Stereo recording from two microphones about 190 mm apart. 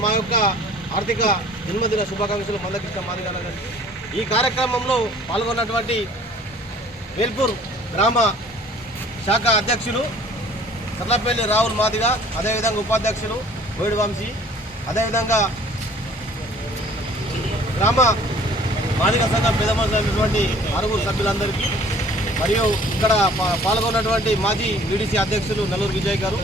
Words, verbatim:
మా యొక్క ఆర్థిక జన్మదిన శుభాకాంక్షలు మందకృష్ణ మాదిగన్న గారికి. ఈ కార్యక్రమంలో పాల్గొన్నటువంటి వేల్పూర్ గ్రామ శాఖ అధ్యక్షులు సర్లపల్లి రాహుల్ మాదిగ, అదేవిధంగా ఉపాధ్యక్షులు బోయిడు వంశీ, అదేవిధంగా గ్రామ మాదిగ సంఘం పెద్ద మనుషులైనటువంటి ఆరుగురు సభ్యులందరికీ, మరియు ఇక్కడ పాల్గొన్నటువంటి మాజీ వీడీసీ అధ్యక్షులు నల్లూరు విజయ్ గారు,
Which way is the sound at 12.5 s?
15° left (ahead or behind).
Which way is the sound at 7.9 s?
35° left (ahead or behind).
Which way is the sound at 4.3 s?
30° left (ahead or behind).